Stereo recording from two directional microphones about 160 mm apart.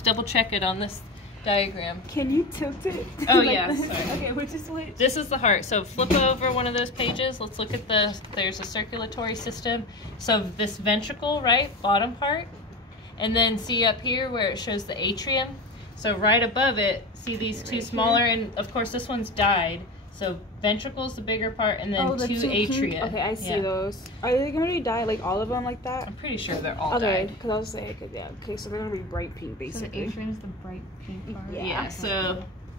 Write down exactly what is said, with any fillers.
Double check it on this diagram. Can you tilt it? Oh like yeah, sorry. Okay, we'll just wait. This is the heart. So flip over one of those pages. Let's look at the, there's a circulatory system. So this ventricle, right, bottom part. And then see up here where it shows the atrium. So right above it, see these two right smaller, here. And of course this one's died. So ventricle's the bigger part, and then oh, the two, two atria. Okay, I see yeah. those. Are they gonna be dyed, like all of them like that? I'm pretty sure they're all okay, dyed. Okay, because I was saying, yeah, okay, so they're gonna be bright pink basically. So the atrium's the bright pink part? Yeah, yeah so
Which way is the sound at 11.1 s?
30° left (ahead or behind).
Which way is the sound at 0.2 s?
40° left (ahead or behind).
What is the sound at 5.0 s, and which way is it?
Speech, 45° left (ahead or behind).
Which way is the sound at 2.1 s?
20° left (ahead or behind).